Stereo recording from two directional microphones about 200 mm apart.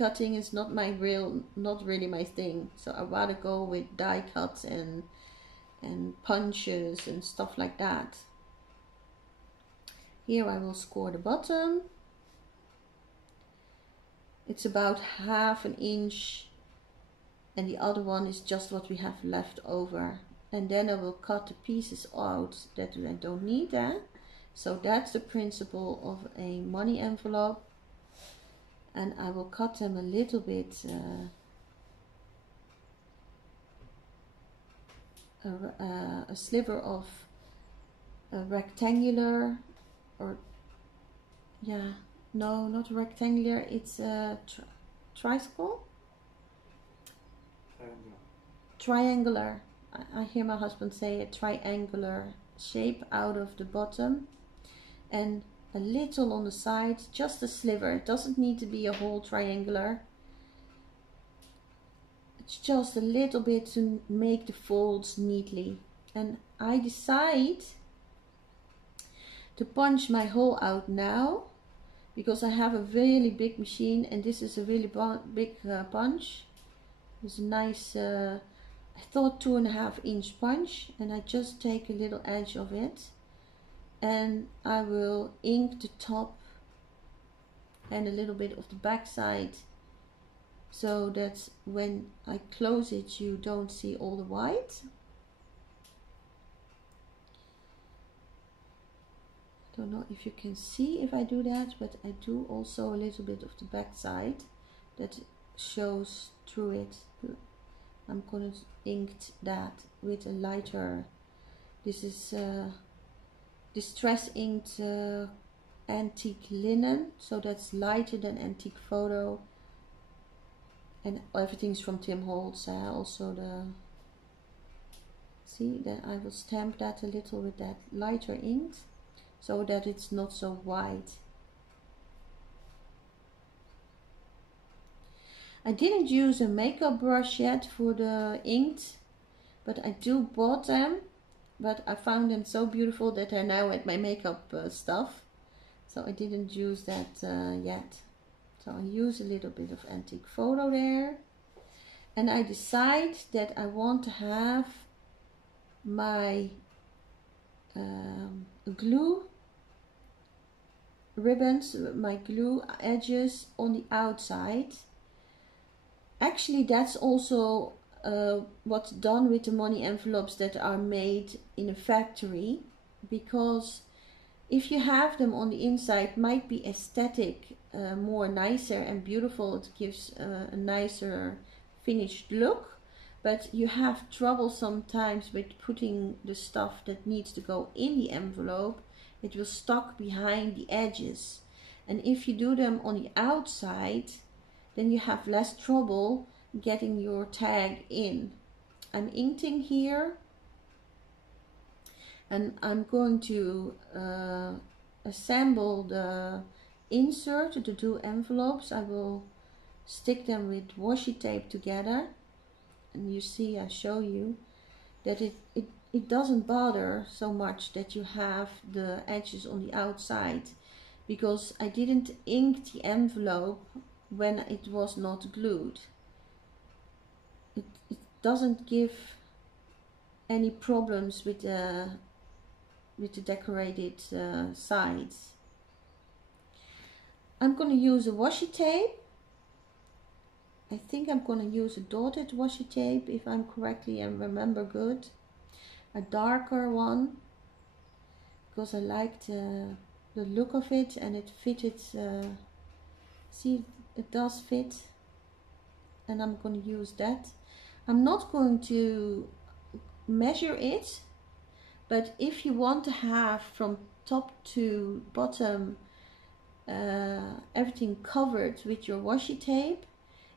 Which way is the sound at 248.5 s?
25° right (ahead or behind).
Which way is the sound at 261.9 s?
25° right (ahead or behind).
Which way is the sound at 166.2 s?
25° right (ahead or behind).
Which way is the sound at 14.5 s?
25° right (ahead or behind).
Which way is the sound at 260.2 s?
25° right (ahead or behind).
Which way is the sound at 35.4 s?
25° right (ahead or behind).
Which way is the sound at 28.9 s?
25° right (ahead or behind).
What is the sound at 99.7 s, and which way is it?
A woman's voice, 25° right (ahead or behind).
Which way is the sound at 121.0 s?
25° right (ahead or behind).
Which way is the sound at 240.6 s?
25° right (ahead or behind).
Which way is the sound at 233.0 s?
25° right (ahead or behind).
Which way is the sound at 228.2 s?
25° right (ahead or behind).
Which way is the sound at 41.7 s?
25° right (ahead or behind).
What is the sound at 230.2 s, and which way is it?
Speech, 25° right (ahead or behind).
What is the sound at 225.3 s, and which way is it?
Speech, 25° right (ahead or behind).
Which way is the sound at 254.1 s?
25° right (ahead or behind).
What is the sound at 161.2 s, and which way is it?
A woman's voice, 20° right (ahead or behind).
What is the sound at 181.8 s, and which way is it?
Speech, 25° right (ahead or behind).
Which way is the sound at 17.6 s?
25° right (ahead or behind).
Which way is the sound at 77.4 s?
25° right (ahead or behind).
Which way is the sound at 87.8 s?
25° right (ahead or behind).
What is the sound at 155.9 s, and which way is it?
Speech, 25° right (ahead or behind).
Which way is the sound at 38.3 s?
25° right (ahead or behind).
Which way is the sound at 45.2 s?
25° right (ahead or behind).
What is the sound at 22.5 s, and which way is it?
Speech, 25° right (ahead or behind).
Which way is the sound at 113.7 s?
25° right (ahead or behind).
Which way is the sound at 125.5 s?
25° right (ahead or behind).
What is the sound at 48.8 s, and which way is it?
Speech, 25° right (ahead or behind).